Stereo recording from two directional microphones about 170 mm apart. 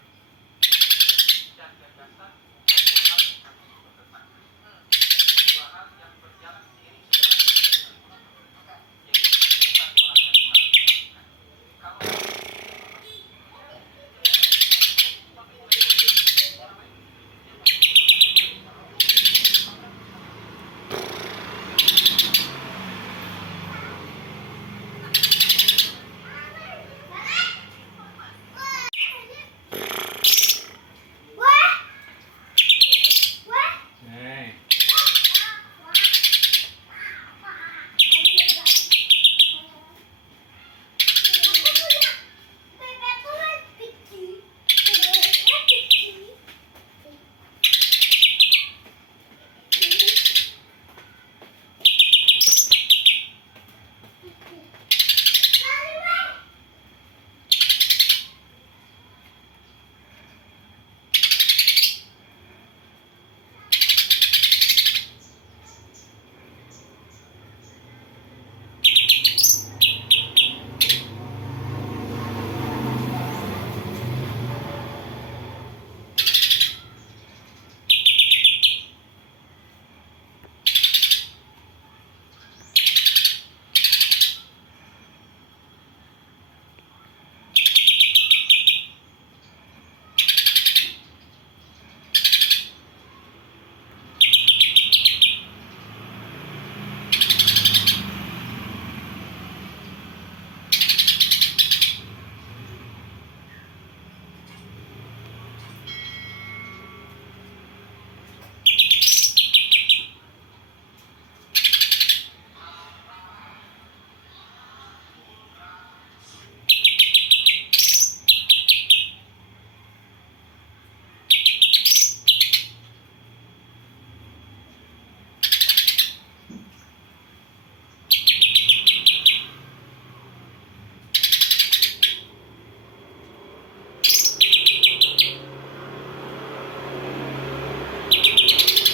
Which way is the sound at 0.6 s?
30° left (ahead or behind).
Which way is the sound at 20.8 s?
10° right (ahead or behind).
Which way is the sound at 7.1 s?
30° left (ahead or behind).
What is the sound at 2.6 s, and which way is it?
Bird, 30° left (ahead or behind).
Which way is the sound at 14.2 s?
30° left (ahead or behind).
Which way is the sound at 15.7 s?
30° left (ahead or behind).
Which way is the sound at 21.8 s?
35° left (ahead or behind).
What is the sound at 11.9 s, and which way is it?
Jackhammer, 10° right (ahead or behind).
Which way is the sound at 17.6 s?
25° left (ahead or behind).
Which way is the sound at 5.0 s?
30° left (ahead or behind).